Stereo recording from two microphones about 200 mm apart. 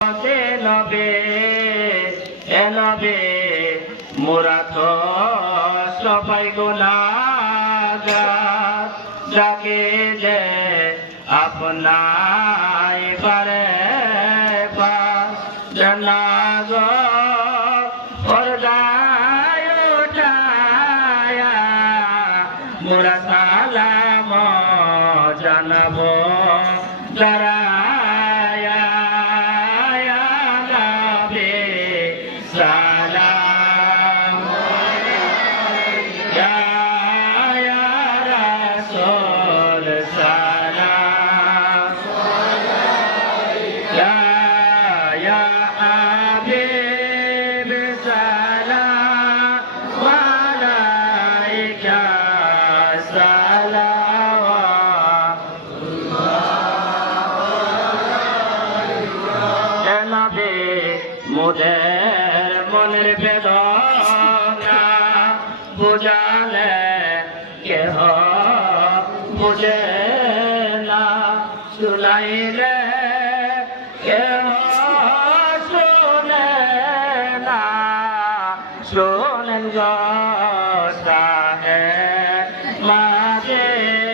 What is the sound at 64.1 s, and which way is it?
Music, 40° right (ahead or behind).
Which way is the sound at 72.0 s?
50° right (ahead or behind).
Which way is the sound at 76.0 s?
30° right (ahead or behind).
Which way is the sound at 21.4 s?
50° left (ahead or behind).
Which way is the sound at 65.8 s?
50° right (ahead or behind).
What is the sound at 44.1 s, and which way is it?
Music, 50° left (ahead or behind).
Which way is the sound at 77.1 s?
10° right (ahead or behind).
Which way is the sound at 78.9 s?
20° left (ahead or behind).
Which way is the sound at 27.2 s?
50° left (ahead or behind).